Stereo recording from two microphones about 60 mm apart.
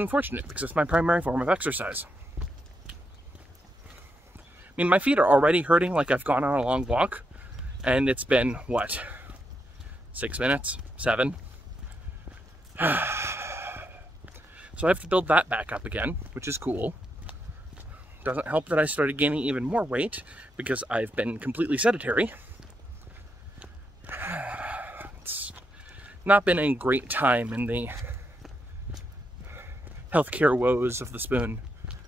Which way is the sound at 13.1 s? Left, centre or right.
Right.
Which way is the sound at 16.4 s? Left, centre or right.
Right.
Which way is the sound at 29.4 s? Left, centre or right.
Right.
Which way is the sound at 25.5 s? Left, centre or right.
Right.